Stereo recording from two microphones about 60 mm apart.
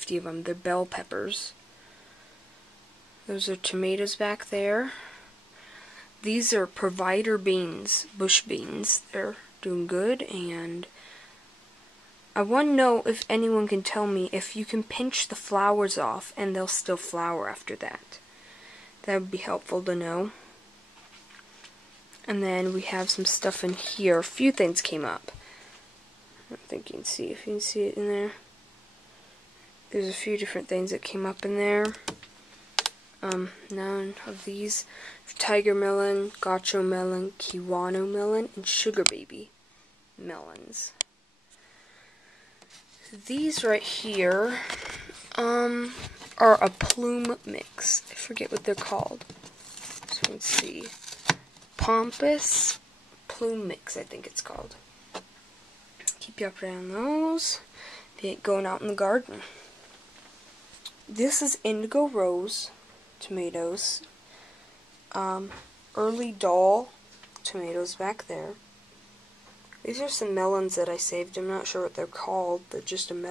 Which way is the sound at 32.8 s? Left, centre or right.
Centre.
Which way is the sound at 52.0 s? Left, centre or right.
Centre.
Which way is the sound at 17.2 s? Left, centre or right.
Centre.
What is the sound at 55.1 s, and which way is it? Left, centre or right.
Vehicle, centre.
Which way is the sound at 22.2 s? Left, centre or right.
Centre.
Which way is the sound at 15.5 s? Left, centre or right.
Centre.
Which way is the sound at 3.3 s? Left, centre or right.
Centre.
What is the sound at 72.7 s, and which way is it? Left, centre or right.
Speech, centre.